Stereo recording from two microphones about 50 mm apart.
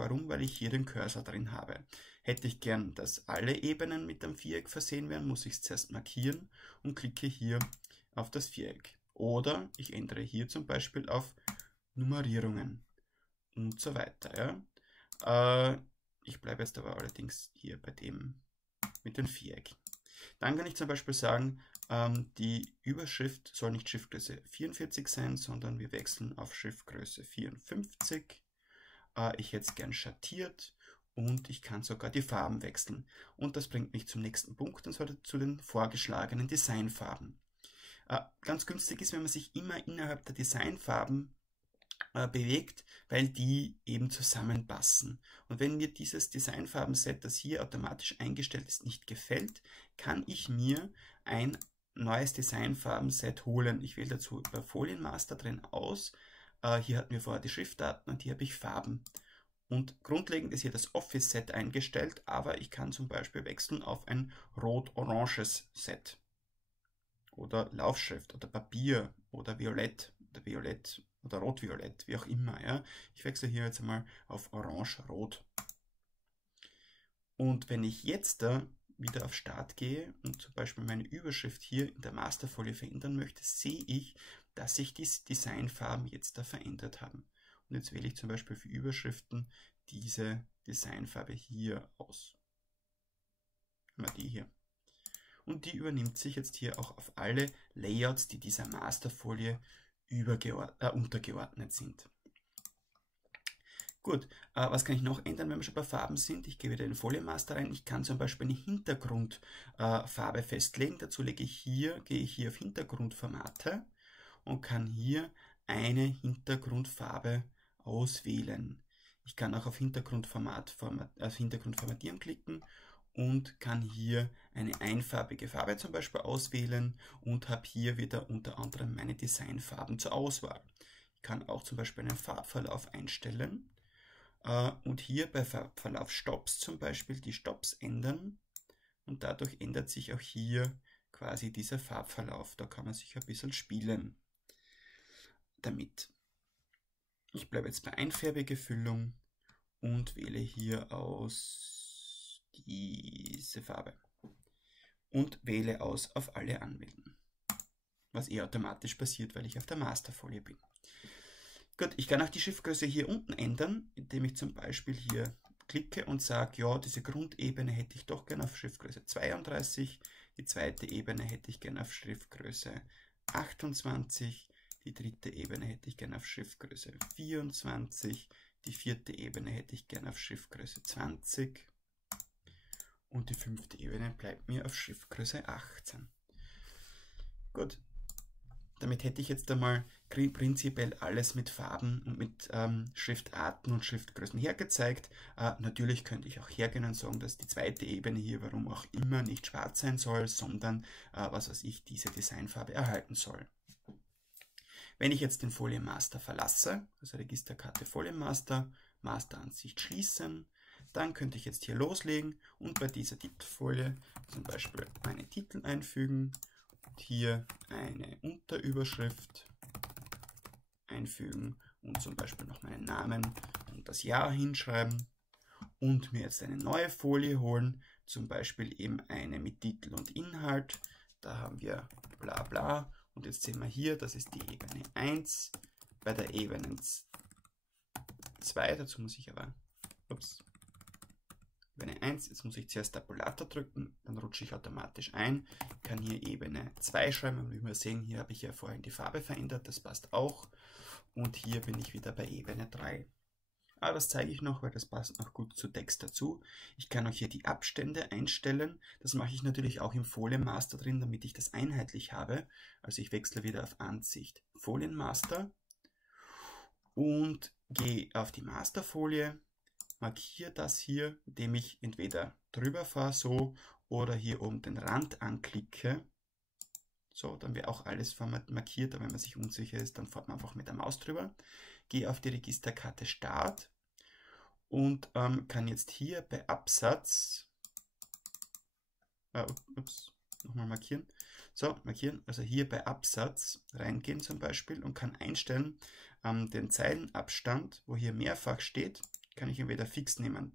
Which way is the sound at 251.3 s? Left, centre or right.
Centre.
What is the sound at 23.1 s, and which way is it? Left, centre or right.
Speech, centre.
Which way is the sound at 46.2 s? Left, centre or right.
Centre.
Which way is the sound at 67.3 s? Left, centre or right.
Centre.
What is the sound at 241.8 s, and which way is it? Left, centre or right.
Speech, right.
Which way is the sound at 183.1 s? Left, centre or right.
Centre.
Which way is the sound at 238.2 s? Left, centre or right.
Centre.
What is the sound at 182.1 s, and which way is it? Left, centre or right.
Clicking, left.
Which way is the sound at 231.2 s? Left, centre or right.
Centre.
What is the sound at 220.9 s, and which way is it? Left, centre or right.
Speech, centre.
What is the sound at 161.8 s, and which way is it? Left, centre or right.
Speech, centre.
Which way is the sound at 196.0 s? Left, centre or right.
Right.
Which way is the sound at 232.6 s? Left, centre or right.
Centre.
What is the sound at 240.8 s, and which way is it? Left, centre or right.
Computer keyboard, left.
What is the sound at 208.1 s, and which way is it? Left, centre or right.
Speech, centre.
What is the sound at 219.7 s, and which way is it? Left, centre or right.
Typing, right.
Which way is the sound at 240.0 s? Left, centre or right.
Centre.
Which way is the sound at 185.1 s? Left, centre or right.
Centre.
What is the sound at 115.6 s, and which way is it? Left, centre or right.
Speech, centre.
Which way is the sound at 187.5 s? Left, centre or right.
Centre.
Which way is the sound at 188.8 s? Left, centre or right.
Centre.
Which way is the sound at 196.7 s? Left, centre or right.
Centre.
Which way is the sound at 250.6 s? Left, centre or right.
Centre.